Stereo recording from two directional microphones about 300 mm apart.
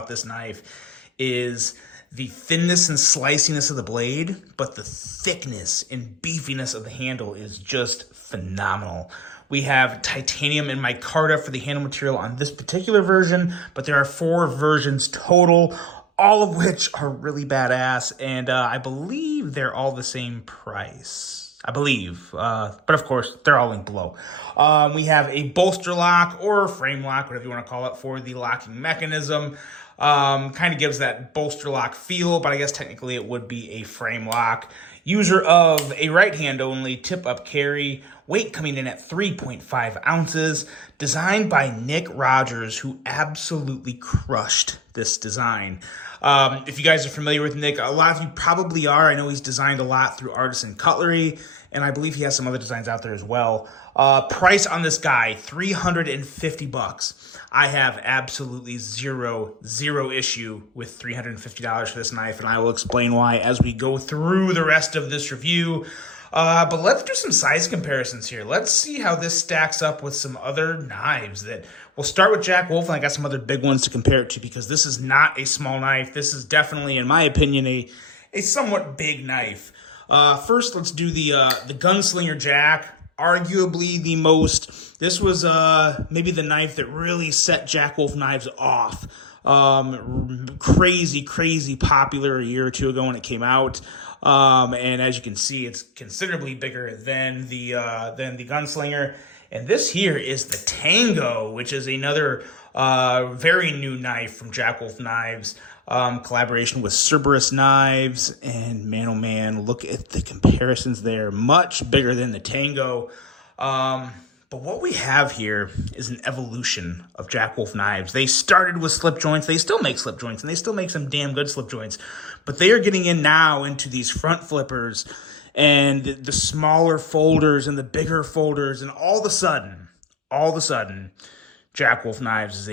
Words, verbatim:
this knife is the thinness and sliciness of the blade, but the thickness and beefiness of the handle is just phenomenal. We have titanium and micarta for the handle material on this particular version, but there are four versions total, all of which are really badass, and uh, I believe they're all the same price. I believe, uh, but of course, they're all linked below. Um, we have a bolster lock or frame lock, whatever you want to call it, for the locking mechanism. Um, kind of gives that bolster lock feel, but I guess technically it would be a frame lock. User of a right hand only tip up carry, weight coming in at three point five ounces, designed by Nick Rogers, who absolutely crushed this design. Um, if you guys are familiar with Nick, a lot of you probably are. I know he's designed a lot through Artisan Cutlery, and I believe he has some other designs out there as well. Uh, price on this guy, three hundred fifty bucks. I have absolutely zero, zero issue with three hundred fifty dollars for this knife, and I will explain why as we go through the rest of this review. Uh, but let's do some size comparisons here. Let's see how this stacks up with some other knives. That we'll start with Jack Wolf, and I got some other big ones to compare it to because this is not a small knife. This is definitely, in my opinion, a, a somewhat big knife. Uh, first, let's do the uh, the Gunslinger Jack. Arguably the most, this was uh, maybe the knife that really set Jack Wolf knives off. Um, crazy, crazy popular a year or two ago when it came out. Um, and as you can see, it's considerably bigger than the, uh, than the Gunslinger. And this here is the Tango, which is another uh, very new knife from Jack Wolf Knives. Um, collaboration with Cerberus Knives, and man, oh man, look at the comparisons there. Much bigger than the Tango. Um, but what we have here is an evolution of Jack Wolf Knives. They started with slip joints. They still make slip joints, and they still make some damn good slip joints. But they are getting in now into these front flippers and the, the smaller folders and the bigger folders, and all of a sudden, all of a sudden, Jack Wolf Knives is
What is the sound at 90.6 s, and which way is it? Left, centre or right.
Speech, centre.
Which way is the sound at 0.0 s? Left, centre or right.
Centre.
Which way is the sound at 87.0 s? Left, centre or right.
Centre.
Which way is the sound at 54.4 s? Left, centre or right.
Centre.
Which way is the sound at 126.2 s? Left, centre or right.
Centre.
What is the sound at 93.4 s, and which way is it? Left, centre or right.
Speech, right.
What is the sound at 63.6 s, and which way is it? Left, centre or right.
Speech, centre.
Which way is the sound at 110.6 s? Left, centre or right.
Right.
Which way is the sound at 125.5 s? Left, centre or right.
Right.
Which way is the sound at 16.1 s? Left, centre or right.
Centre.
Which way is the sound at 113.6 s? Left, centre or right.
Centre.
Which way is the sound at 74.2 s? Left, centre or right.
Left.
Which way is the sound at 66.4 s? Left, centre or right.
Centre.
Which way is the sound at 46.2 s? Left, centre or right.
Centre.